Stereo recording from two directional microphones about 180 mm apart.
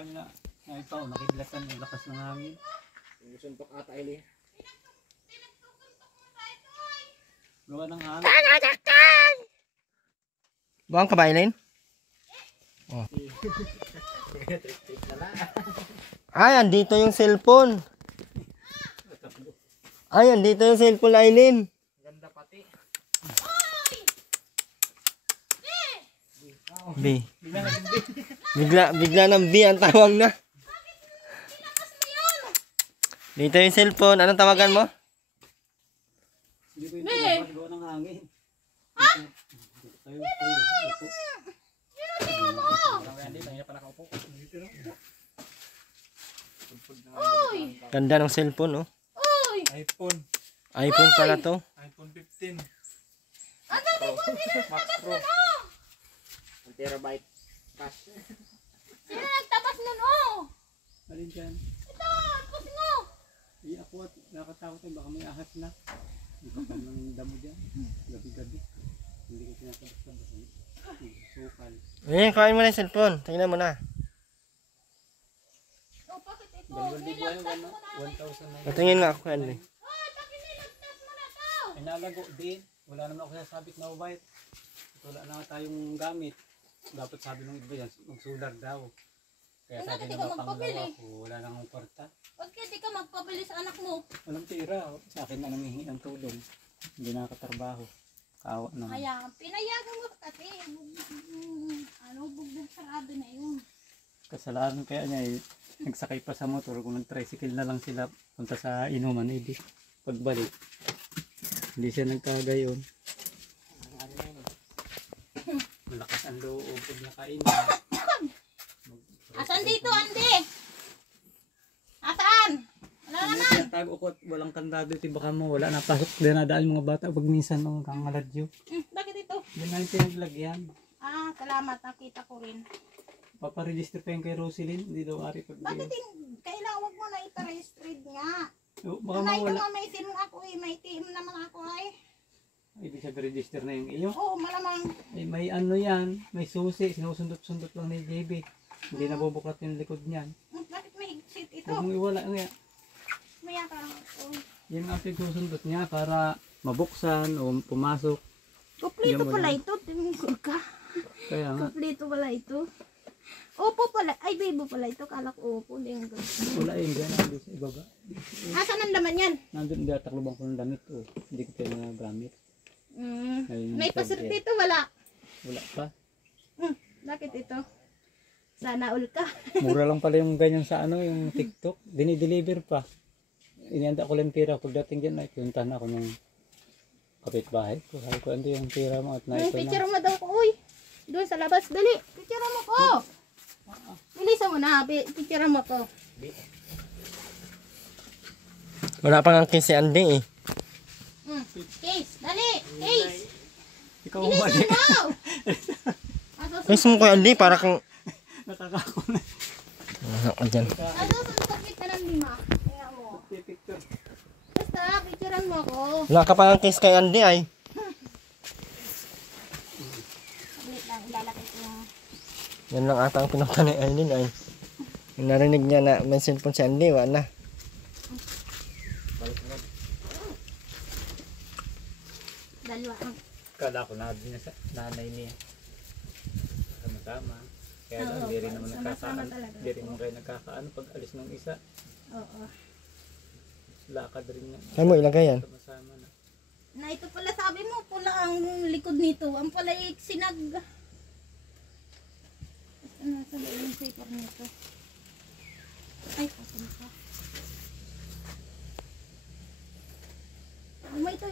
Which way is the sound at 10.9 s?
10° right (ahead or behind).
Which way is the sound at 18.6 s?
55° left (ahead or behind).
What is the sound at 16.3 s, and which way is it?
Speech, 5° right (ahead or behind).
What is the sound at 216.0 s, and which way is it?
Speech, 25° right (ahead or behind).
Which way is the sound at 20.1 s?
20° left (ahead or behind).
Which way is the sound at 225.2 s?
15° left (ahead or behind).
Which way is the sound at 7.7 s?
20° right (ahead or behind).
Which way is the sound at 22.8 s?
5° right (ahead or behind).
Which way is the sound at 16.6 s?
10° left (ahead or behind).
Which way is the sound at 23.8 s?
5° left (ahead or behind).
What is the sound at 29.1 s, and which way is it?
Speech, 45° right (ahead or behind).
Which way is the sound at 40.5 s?
5° right (ahead or behind).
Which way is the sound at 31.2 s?
5° right (ahead or behind).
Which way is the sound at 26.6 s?
5° left (ahead or behind).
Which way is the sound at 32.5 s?
10° right (ahead or behind).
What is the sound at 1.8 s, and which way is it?
Speech, 10° right (ahead or behind).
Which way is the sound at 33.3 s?
Centre (ahead or behind).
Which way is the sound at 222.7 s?
5° right (ahead or behind).